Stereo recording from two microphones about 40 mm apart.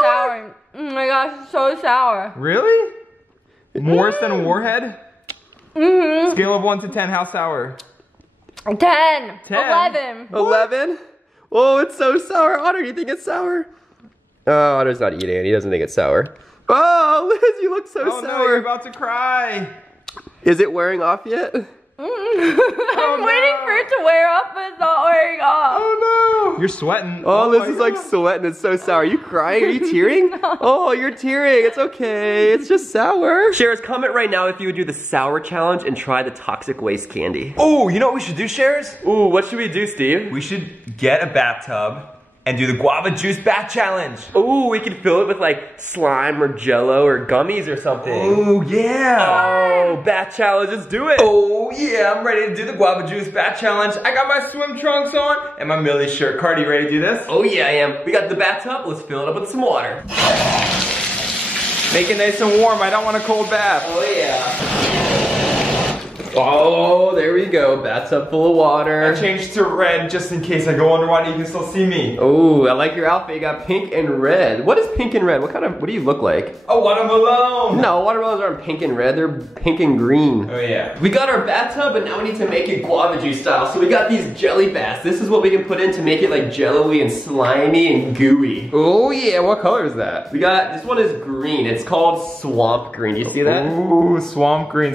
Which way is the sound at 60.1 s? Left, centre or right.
Centre.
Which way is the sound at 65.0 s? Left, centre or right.
Centre.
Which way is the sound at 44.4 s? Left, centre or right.
Right.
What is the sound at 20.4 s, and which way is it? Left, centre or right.
A woman's voice, centre.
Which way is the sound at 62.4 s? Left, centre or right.
Left.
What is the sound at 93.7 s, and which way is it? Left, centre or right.
Speech, centre.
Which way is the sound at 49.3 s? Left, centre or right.
Centre.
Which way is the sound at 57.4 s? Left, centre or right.
Centre.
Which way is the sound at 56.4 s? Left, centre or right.
Left.